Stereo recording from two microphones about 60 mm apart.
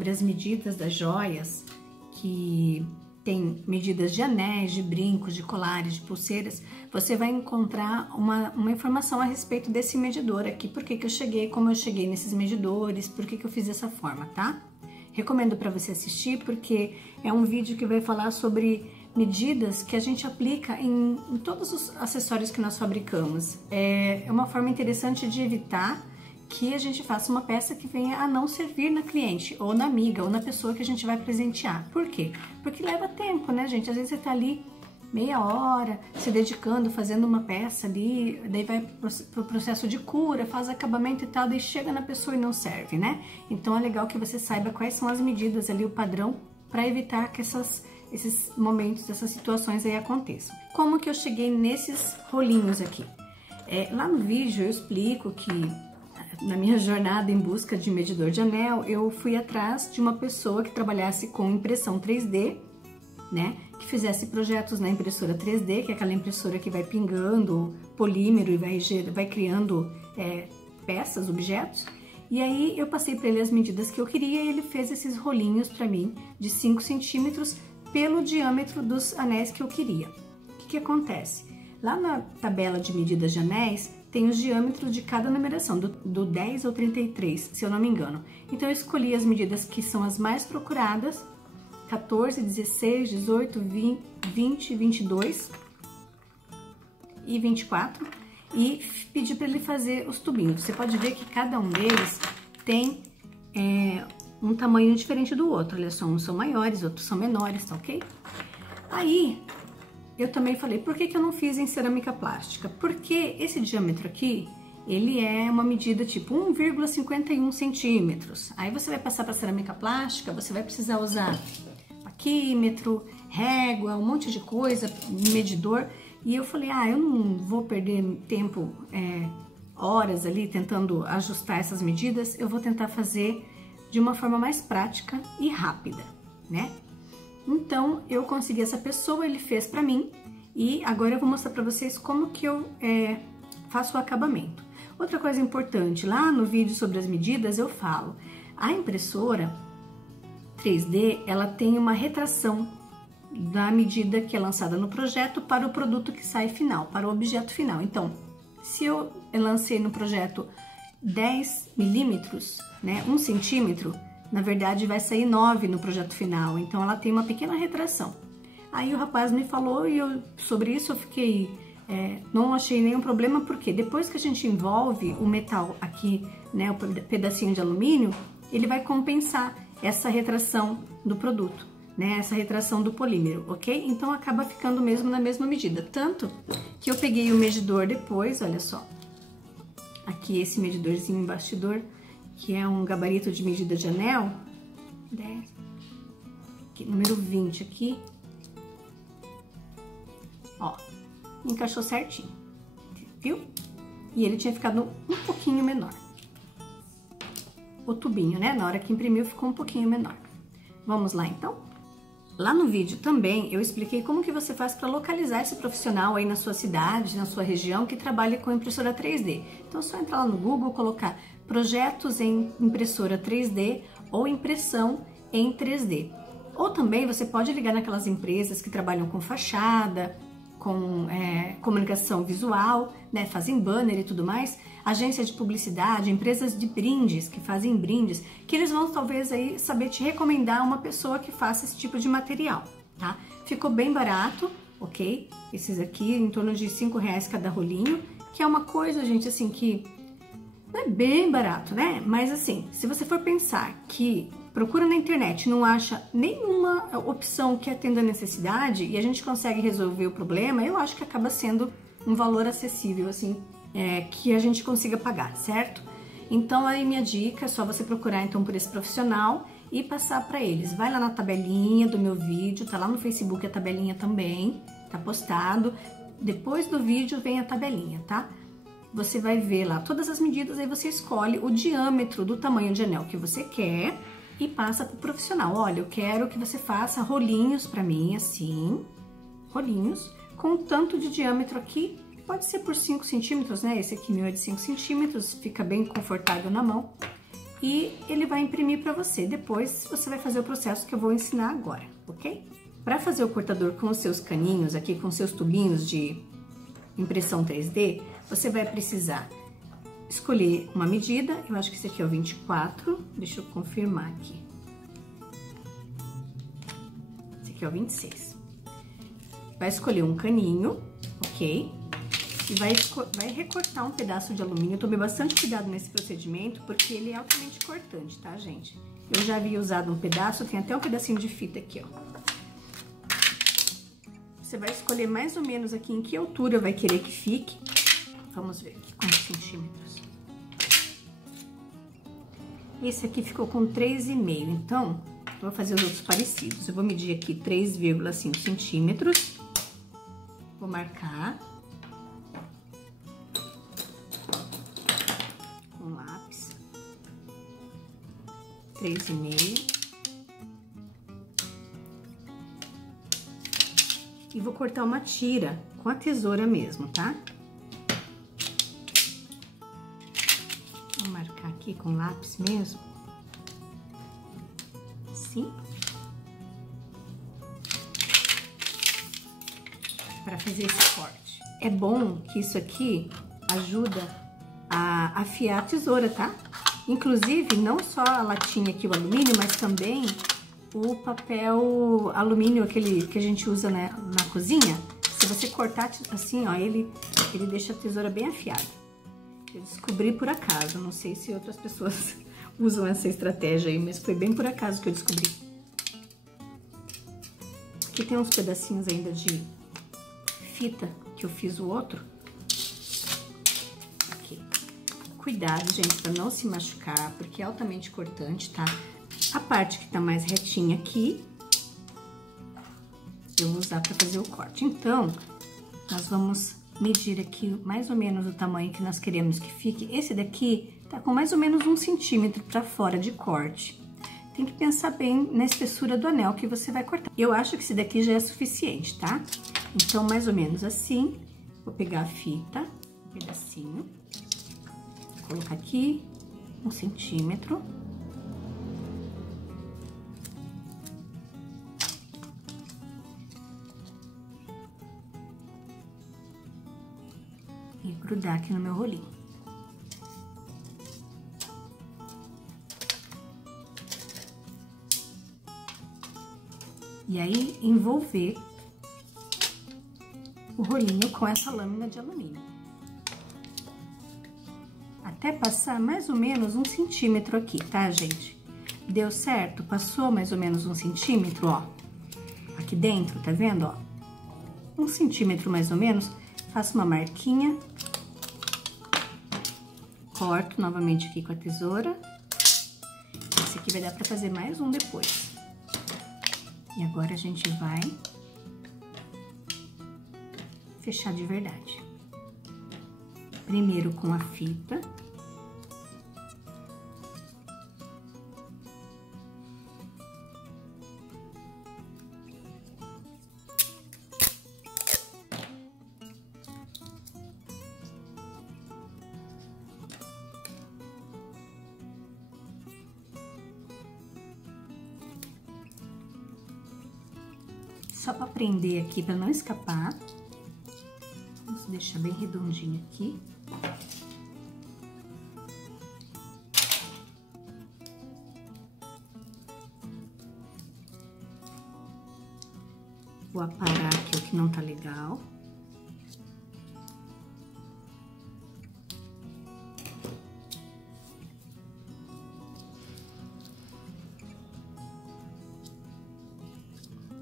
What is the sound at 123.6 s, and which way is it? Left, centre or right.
Speech, centre.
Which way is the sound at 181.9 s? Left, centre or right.
Right.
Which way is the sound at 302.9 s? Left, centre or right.
Right.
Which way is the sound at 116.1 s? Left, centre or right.
Right.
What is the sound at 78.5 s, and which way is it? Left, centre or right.
Speech, right.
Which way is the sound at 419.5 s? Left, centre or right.
Right.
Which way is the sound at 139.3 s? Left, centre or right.
Right.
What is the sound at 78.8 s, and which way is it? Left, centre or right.
Speech, right.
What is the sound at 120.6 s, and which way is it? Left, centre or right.
A woman's voice, left.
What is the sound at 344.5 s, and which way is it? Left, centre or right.
Speech, right.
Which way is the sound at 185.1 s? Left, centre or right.
Centre.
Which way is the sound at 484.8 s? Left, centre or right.
Right.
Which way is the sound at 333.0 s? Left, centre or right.
Right.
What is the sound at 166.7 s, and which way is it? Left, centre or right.
Speech, right.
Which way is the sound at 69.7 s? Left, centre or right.
Right.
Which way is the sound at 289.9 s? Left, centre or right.
Right.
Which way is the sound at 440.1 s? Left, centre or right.
Right.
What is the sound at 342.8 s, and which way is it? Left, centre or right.
A woman's voice, right.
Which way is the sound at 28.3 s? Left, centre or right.
Centre.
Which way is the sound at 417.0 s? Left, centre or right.
Centre.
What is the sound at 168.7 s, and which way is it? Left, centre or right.
Speech, right.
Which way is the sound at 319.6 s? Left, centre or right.
Right.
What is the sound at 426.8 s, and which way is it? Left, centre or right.
Speech, right.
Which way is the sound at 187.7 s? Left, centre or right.
Right.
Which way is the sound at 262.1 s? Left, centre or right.
Right.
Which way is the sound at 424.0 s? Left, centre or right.
Centre.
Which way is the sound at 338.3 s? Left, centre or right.
Centre.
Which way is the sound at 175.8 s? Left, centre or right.
Right.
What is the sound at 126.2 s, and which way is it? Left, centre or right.
A woman's voice, right.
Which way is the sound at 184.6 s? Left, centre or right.
Right.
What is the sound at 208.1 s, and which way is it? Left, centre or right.
Speech, right.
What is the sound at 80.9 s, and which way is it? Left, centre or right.
Speech, right.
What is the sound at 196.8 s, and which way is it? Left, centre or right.
Speech, right.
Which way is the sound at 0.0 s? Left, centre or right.
Right.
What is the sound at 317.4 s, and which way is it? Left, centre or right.
Speech, right.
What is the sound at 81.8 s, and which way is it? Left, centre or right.
Speech, right.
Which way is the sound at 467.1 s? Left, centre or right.
Right.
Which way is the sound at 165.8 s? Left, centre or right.
Right.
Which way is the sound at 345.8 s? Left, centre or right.
Right.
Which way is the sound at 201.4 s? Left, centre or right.
Right.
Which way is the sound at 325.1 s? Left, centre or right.
Right.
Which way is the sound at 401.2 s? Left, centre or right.
Centre.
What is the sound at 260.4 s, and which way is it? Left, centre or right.
A woman's voice, right.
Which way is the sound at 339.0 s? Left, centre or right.
Right.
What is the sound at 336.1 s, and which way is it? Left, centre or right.
Speech, right.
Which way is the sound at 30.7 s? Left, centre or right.
Centre.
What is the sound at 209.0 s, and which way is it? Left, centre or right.
A woman's voice, right.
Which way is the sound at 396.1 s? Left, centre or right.
Right.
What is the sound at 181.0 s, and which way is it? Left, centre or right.
Music, right.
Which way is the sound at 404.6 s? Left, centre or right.
Right.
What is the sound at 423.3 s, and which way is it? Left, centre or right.
Music, centre.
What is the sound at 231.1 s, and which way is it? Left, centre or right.
A woman's voice, right.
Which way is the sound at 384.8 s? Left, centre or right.
Right.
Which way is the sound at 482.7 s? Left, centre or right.
Right.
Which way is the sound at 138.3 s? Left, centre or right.
Right.